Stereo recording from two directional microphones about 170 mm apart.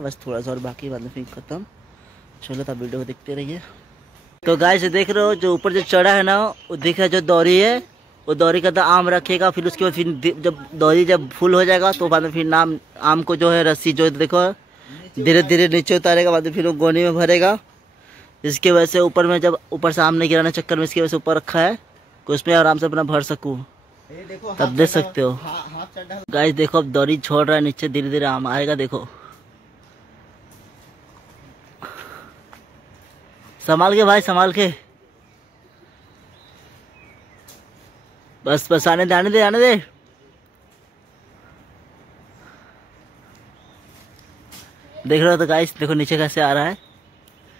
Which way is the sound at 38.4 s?
10° left (ahead or behind).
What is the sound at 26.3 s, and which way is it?
Speech, 5° left (ahead or behind).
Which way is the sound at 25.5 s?
65° left (ahead or behind).